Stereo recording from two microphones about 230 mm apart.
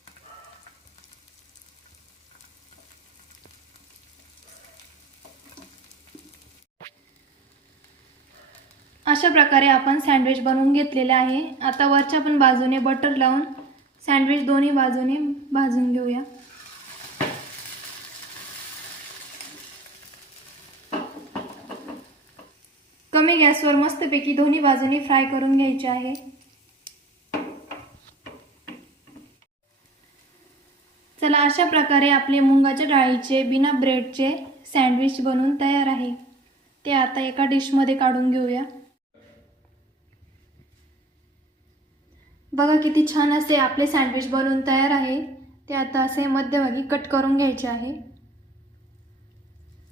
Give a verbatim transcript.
अशा प्रकारे आपण सँडविच बनवून घेतलेले आहे। आता वरच्या पण बाजूने बटर लावून सँडविच दोन्ही बाजूने भाजून घेऊया। कमी गॅसवर मस्तपैकी दोन्ही बाजूने फ्राय करून घ्यायचे आहे। चला, अशा प्रकारे आपले मुंगाच्या डाळीचे बिना ब्रेडचे सँडविच बनवून तयार आहे। ते आता एका डिशमध्ये काढून घेऊया। बघा किती छान असे आपले सँडविच बनवून तयार आहे। ते आता असे मध्यभागी कट करून घ्यायचे आहे।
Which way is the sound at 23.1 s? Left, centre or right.
Right.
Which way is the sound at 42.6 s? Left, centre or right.
Centre.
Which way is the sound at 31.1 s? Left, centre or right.
Right.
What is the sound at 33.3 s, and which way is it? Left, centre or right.
A woman's voice, right.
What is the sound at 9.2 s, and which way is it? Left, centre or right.
A woman's voice, right.